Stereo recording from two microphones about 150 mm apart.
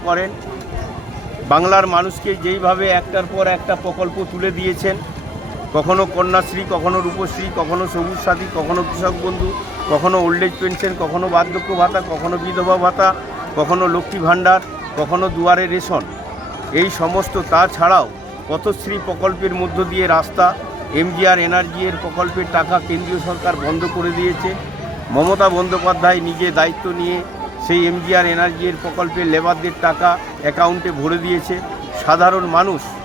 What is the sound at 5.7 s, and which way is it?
Speech, 25° right (ahead or behind).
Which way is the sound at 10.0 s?
25° right (ahead or behind).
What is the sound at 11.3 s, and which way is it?
Speech, 10° right (ahead or behind).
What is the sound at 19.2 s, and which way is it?
Speech, 25° right (ahead or behind).